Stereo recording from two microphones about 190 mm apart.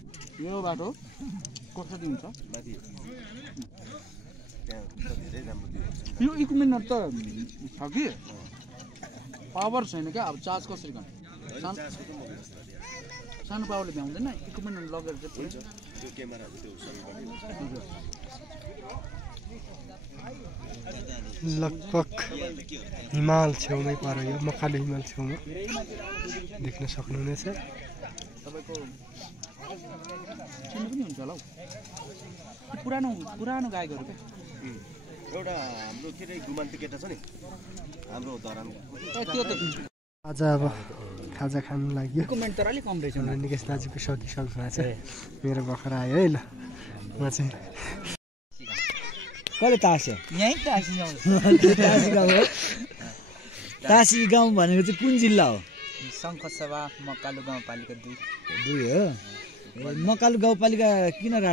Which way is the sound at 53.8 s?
45° left (ahead or behind).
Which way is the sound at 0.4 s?
30° left (ahead or behind).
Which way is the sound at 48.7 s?
65° right (ahead or behind).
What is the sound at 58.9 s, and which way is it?
A man's voice, 50° left (ahead or behind).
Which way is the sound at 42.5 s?
60° right (ahead or behind).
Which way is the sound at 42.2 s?
40° right (ahead or behind).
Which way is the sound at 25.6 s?
25° left (ahead or behind).